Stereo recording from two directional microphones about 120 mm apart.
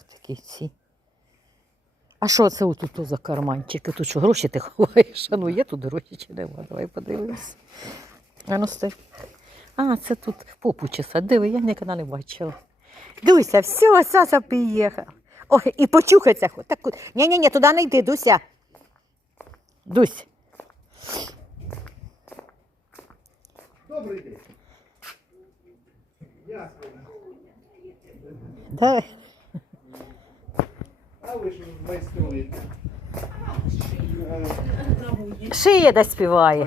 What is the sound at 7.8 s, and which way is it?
Sniff, 30° right (ahead or behind).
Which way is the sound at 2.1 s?
30° right (ahead or behind).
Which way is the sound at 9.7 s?
45° right (ahead or behind).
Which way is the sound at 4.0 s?
65° right (ahead or behind).